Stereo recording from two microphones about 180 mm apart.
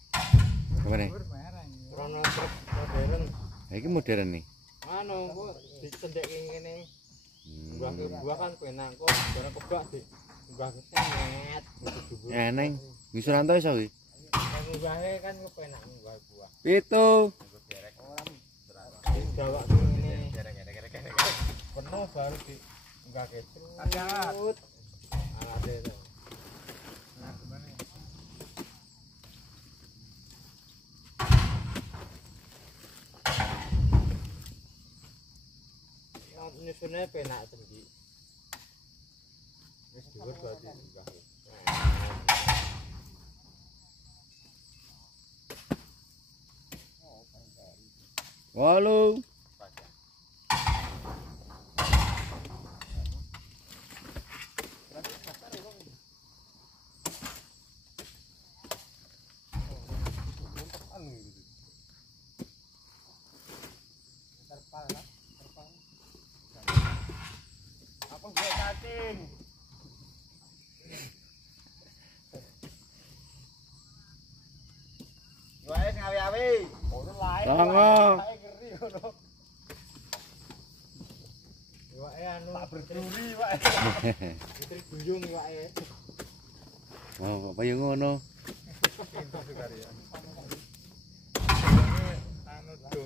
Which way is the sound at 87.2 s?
50° right (ahead or behind).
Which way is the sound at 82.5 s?
20° left (ahead or behind).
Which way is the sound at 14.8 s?
40° left (ahead or behind).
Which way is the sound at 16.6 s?
45° right (ahead or behind).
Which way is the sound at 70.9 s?
50° right (ahead or behind).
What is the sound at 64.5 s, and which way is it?
Cricket, 20° left (ahead or behind).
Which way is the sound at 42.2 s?
10° right (ahead or behind).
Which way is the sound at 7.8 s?
40° left (ahead or behind).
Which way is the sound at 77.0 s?
20° left (ahead or behind).